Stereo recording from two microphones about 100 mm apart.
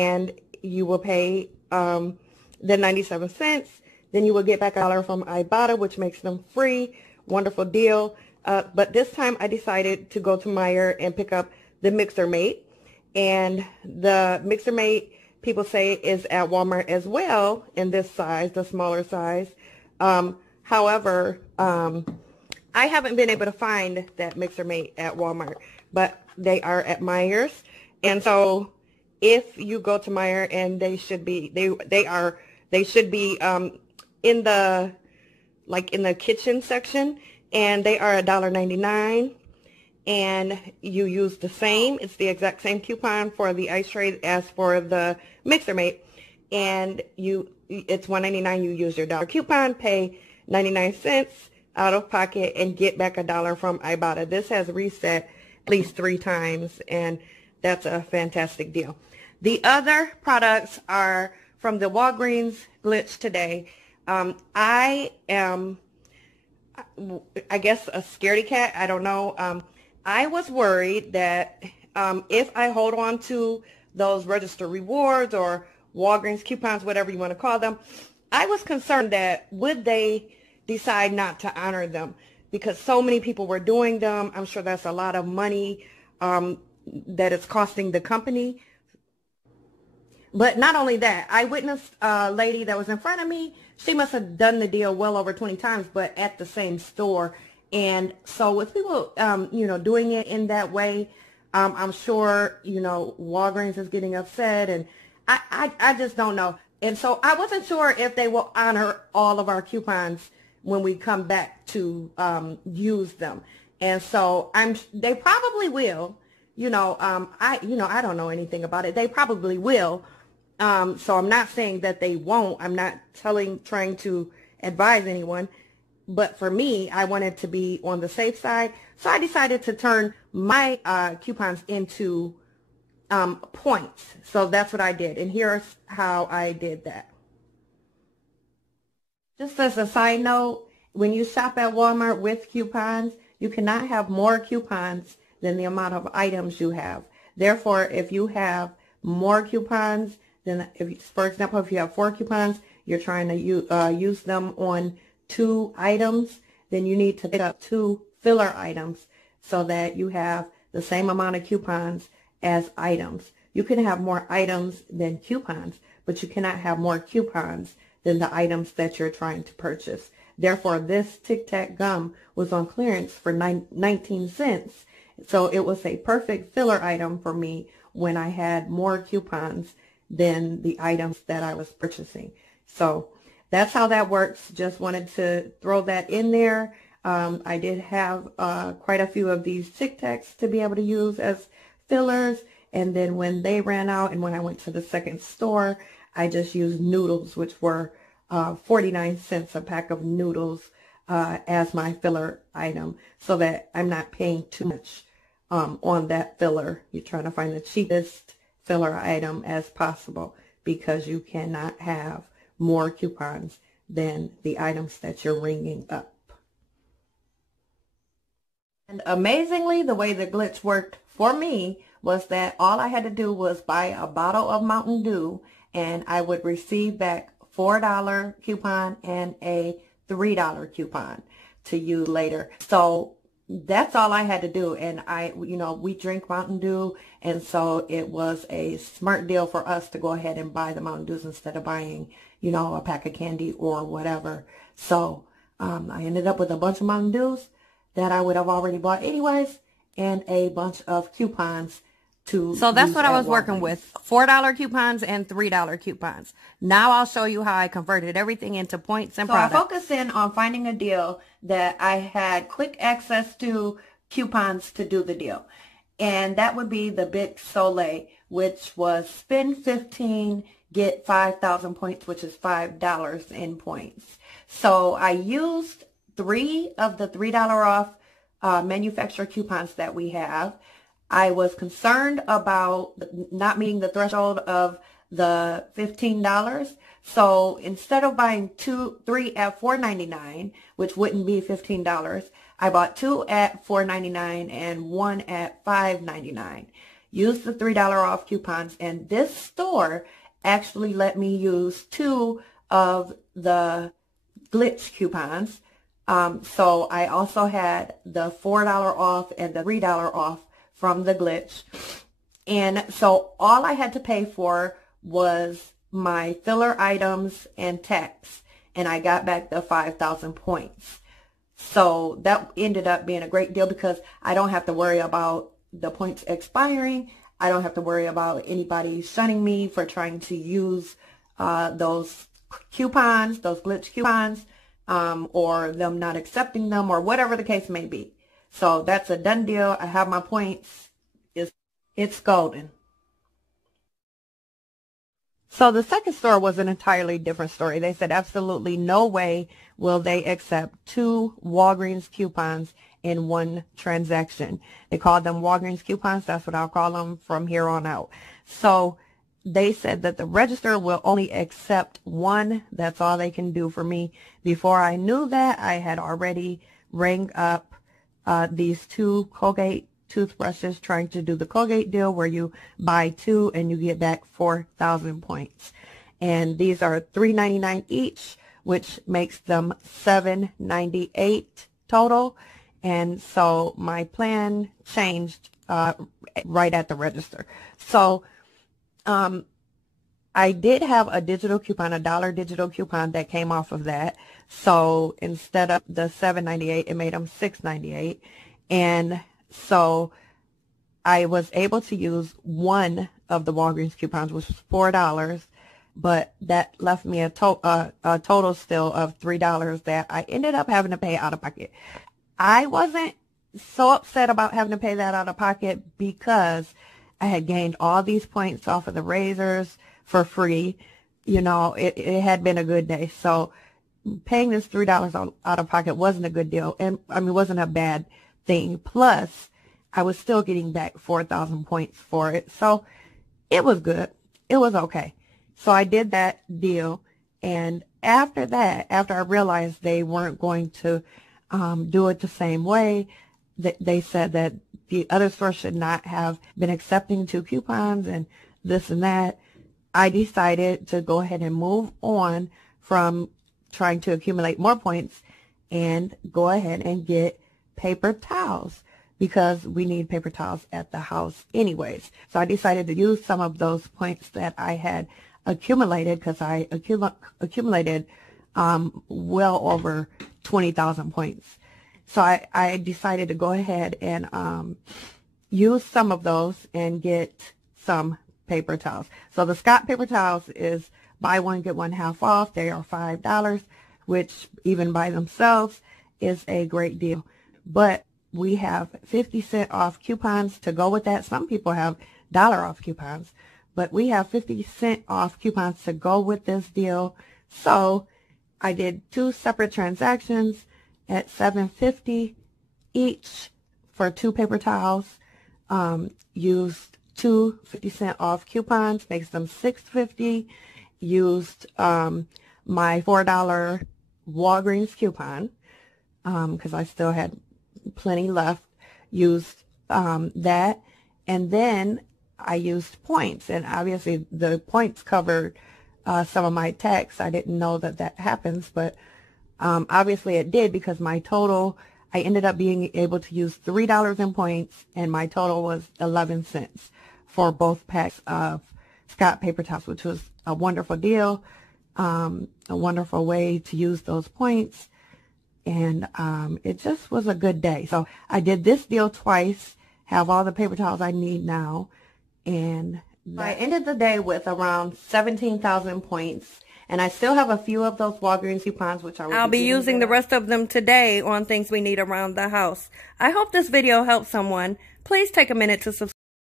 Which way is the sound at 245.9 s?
25° right (ahead or behind).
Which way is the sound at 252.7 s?
15° right (ahead or behind).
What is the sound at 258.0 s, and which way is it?
Speech, 35° right (ahead or behind).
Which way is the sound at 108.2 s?
45° left (ahead or behind).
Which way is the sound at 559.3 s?
15° left (ahead or behind).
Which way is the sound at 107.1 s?
30° left (ahead or behind).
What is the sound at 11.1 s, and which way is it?
Speech, 10° left (ahead or behind).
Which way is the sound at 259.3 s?
5° right (ahead or behind).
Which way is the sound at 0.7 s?
Centre (ahead or behind).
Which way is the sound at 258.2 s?
20° right (ahead or behind).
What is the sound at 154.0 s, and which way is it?
Speech, 20° right (ahead or behind).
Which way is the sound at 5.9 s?
20° left (ahead or behind).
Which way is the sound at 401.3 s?
Centre (ahead or behind).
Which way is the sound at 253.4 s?
30° right (ahead or behind).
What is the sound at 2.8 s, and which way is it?
Speech, 20° left (ahead or behind).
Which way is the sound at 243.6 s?
Centre (ahead or behind).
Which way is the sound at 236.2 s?
15° right (ahead or behind).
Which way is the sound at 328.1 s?
40° right (ahead or behind).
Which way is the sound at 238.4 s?
15° right (ahead or behind).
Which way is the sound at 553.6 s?
10° right (ahead or behind).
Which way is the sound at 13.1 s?
20° left (ahead or behind).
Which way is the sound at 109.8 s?
35° left (ahead or behind).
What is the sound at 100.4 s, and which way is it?
Speech, 35° left (ahead or behind).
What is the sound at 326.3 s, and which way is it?
Speech, 30° right (ahead or behind).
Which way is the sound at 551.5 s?
20° right (ahead or behind).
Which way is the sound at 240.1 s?
25° right (ahead or behind).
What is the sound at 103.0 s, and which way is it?
Speech, 60° left (ahead or behind).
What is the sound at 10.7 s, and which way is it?
Speech, 20° left (ahead or behind).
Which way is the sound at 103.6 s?
45° left (ahead or behind).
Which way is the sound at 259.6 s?
5° right (ahead or behind).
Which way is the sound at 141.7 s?
10° right (ahead or behind).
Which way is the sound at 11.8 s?
20° left (ahead or behind).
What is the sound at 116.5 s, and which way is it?
A woman's voice, 50° left (ahead or behind).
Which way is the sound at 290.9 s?
5° right (ahead or behind).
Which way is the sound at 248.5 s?
50° right (ahead or behind).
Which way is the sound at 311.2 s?
5° right (ahead or behind).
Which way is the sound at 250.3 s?
5° right (ahead or behind).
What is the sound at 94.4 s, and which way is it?
A woman's voice, 45° left (ahead or behind).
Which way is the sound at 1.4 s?
5° left (ahead or behind).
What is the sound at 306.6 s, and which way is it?
Speech, 15° right (ahead or behind).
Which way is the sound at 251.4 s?
45° right (ahead or behind).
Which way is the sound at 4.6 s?
25° left (ahead or behind).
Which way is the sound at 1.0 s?
20° left (ahead or behind).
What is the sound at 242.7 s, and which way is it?
Speech, 15° right (ahead or behind).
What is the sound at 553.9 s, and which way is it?
Speech, 25° right (ahead or behind).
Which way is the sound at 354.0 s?
5° left (ahead or behind).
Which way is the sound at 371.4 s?
Centre (ahead or behind).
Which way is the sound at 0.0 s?
15° left (ahead or behind).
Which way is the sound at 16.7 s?
15° left (ahead or behind).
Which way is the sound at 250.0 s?
25° right (ahead or behind).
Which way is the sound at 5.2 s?
5° left (ahead or behind).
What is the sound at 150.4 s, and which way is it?
Speech, 15° right (ahead or behind).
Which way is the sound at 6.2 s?
Centre (ahead or behind).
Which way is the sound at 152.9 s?
20° right (ahead or behind).